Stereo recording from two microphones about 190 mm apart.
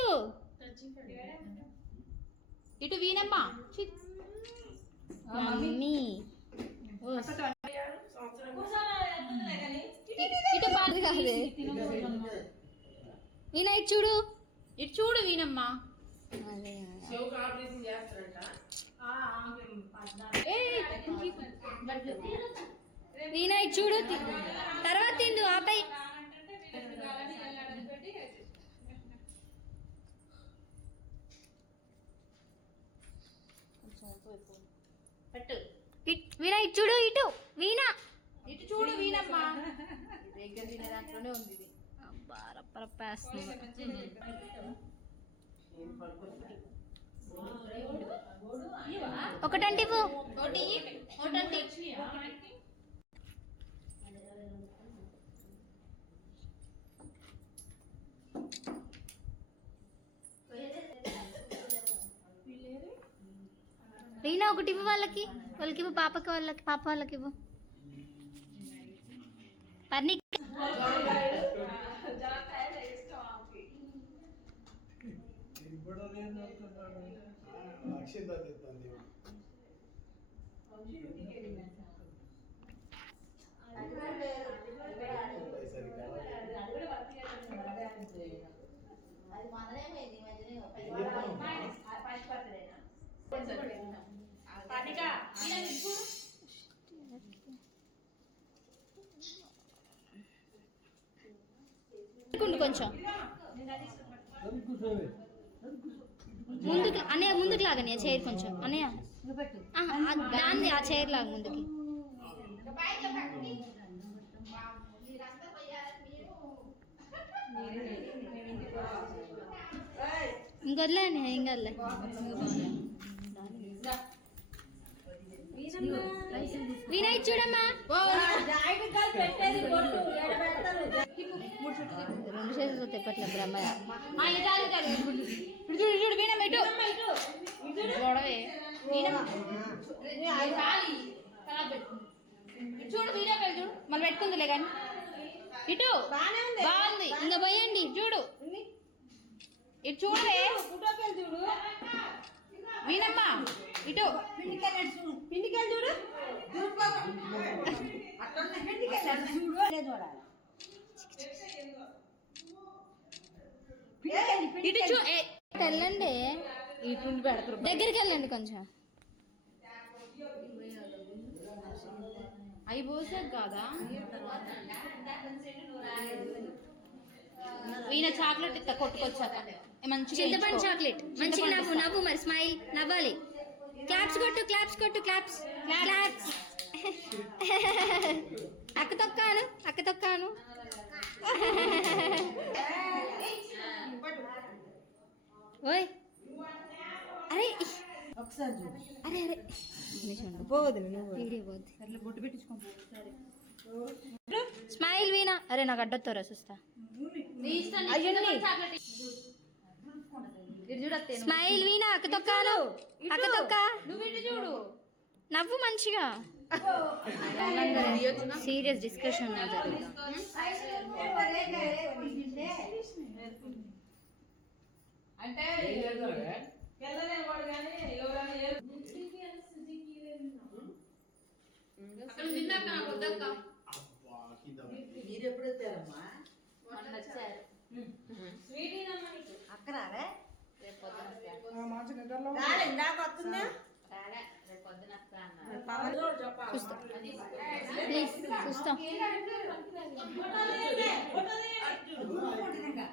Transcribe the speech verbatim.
ఇటు వీనమ్మ మమ్మీ ఇటు బాధ కాదు వీణ ఇటు చూడు ఇటు చూడు వీనమ్మ వీణ ఇటు చూడు తర్వాత తిందు ఆపై వీణ ఇటు చూడు ఇటు వీణ ఇటు చూడు వీణమ్మ దగ్గర తినే దాంట్లోనే ఉంది ఇది అబ్బా రప్పరప్పేస్తుంది ఒకటంటి ఒకటి ఒకటంటి వీణ ఒకటి ఇవ్వు వాళ్ళకి వాళ్ళకి ఇవ్వు పాపకి వాళ్ళకి పాప వాళ్ళకి ఇవ్వు పర్ని కొంచెం ముందుకు అన్నయ్య ముందుకు లాగని ఆ చైర్ కొంచెం అన్నయ్య దాన్ని ఆ చైర్ లాగా ముందుకి ఇంకొద్దులే అన్నయ్య ఏం కదలే వినాయక్ చూడమ్మా రెండు చేతులతో తెప్పట్లే బ్రహ్మయ్య చూడు వీణమ్మ ఇటు గొడవే చూడు వీడియో చూడు మళ్ళీ పెట్టుకుందిలే కానీ ఇటు బాగుంది ఇంకా పోయండి చూడు ఇటు చూడలే చూడు వీణమ్మ ఇటు పిండికాయలు చూడు ఇటు చూ వెళ్ళండి ఇటు పెడతారు దగ్గరికి వెళ్ళండి కొంచెం అవి పోసాక కాదా వీణ చాక్లెట్ ఇస్తా కొట్టుకొచ్చాక మంచి చింతపండు చాక్లెట్ మంచిగా నవ్వు నవ్వు మరి స్మైల్ నవ్వాలి క్లాప్స్ కొట్టు క్లాప్స్ కొట్టు క్లాప్స్ క్లాప్స్ అక్క తొక్కాను అక్క తొక్కాను ఓయ్ అరే ఒకసారి అరే అరే పోవద్దు వీడియో పోద్ది అట్లా బొట్టు పెట్టించుకో స్మైల్ వీణా అరే నాకు అడ్డొత్తారా చూస్తా స్మైల్ వీణా అక్క తొక్కాను అక్క తొక్క చూడు నవ్వు మంచిగా సీరియస్ డిస్కషన్ అంటే మీరు ఎప్పుడు వచ్చారమ్మా అక్కరారే రేపు పొద్దున చూస్తాం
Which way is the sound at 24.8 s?
35° left (ahead or behind).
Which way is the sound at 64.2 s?
Centre (ahead or behind).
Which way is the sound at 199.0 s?
15° left (ahead or behind).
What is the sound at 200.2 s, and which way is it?
Speech, 25° left (ahead or behind).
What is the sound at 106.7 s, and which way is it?
A woman's voice, 35° left (ahead or behind).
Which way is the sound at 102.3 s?
35° left (ahead or behind).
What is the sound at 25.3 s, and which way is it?
A woman's voice, 40° left (ahead or behind).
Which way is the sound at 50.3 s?
75° left (ahead or behind).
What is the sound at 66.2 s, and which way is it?
A woman's voice, 15° left (ahead or behind).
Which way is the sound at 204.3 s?
20° left (ahead or behind).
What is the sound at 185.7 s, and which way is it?
A woman's voice, 30° left (ahead or behind).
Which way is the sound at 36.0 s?
5° right (ahead or behind).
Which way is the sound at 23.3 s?
30° left (ahead or behind).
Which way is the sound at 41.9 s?
5° right (ahead or behind).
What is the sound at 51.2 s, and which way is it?
A woman's voice, 90° left.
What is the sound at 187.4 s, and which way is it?
A woman's voice, 35° left (ahead or behind).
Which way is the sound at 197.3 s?
25° left (ahead or behind).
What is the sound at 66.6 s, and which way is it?
A woman's voice, 5° left (ahead or behind).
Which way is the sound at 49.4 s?
5° right (ahead or behind).